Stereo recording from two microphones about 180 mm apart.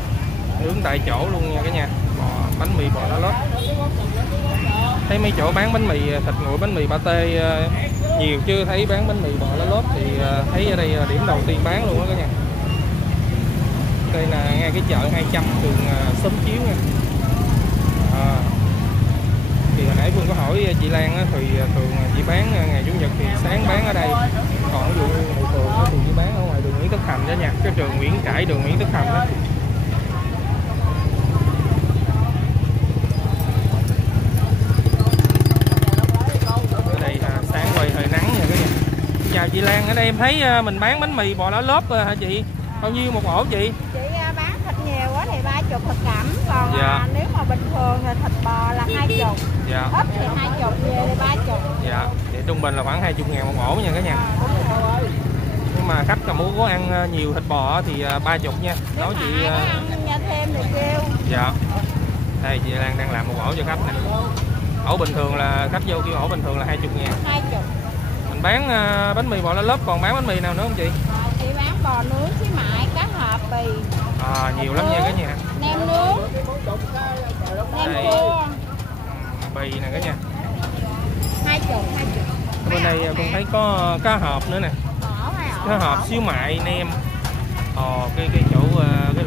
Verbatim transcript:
Nướng tại chỗ luôn nha cả nhà. Bò, bánh mì bò lá lốt. Thấy mấy chỗ bán bánh mì thịt nguội, bánh mì pate nhiều, chưa thấy bán bánh mì bò lá lốt thì thấy ở đây là điểm đầu tiên bán luôn đó cả nhà. Đây là ngay cái chợ hai trăm đường Xóm Chiếu nha. À, thì hồi nãy Phương có hỏi chị Lan á, thì thường chị bán ngày Chủ nhật thì sáng bán ở đây, còn ví dụ như ngày thường thì chị bán ở ngoài đường Nguyễn Tất Thành đó nha, cái trường Nguyễn Trãi, đường Nguyễn Tất Thành đó. Ở đây à, sáng quay hơi nắng nha các nhà. Chào chị Lan, ở đây em thấy mình bán bánh mì bò lá lốt hả chị? Bao nhiêu một ổ chị? Chị bán thịt nhiều quá thì ba mươi thịt cẩm, còn dạ. à, nếu mà bình thường thì thịt bò là hai mươi. Dạ. Ấp thì hai mươi, về thì ba mươi. Dạ. Vậy trung bình là khoảng hai mươi ngàn một ổ nha cả nhà. À, nhưng mà khách mà muốn có ăn nhiều thịt bò thì ba mươi nha. Nói chị uh... ăn thêm thì kêu. Dạ. Đây chị Lan đang làm một ổ cho khách nè. Ổ bình thường là khách vô kêu ổ bình thường là hai mươi ngàn. hai mươi. Mình bán uh, bánh mì bò lá lốt, còn bán bánh mì nào nữa không chị? À, chị bán bò nướng, xí mại, cá hộp, bì. À, nhiều lắm nha cả nhà. Nem nướng, nem cua, bì nè cả nhà. hai mươi, hai mươi. Bên đây con thấy có cá hộp nữa nè. Cá hộp, xíu mại, nem. Ồ, cái cái chỗ cái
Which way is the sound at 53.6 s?
10° left (ahead or behind).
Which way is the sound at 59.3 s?
30° right (ahead or behind).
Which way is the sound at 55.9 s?
15° left (ahead or behind).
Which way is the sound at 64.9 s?
5° left (ahead or behind).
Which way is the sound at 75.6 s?
25° right (ahead or behind).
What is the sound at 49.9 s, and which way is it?
Speech, 25° right (ahead or behind).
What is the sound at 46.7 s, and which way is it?
Speech, 5° left (ahead or behind).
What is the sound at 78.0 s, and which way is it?
Speech, 35° right (ahead or behind).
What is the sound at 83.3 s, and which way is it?
Speech, 10° left (ahead or behind).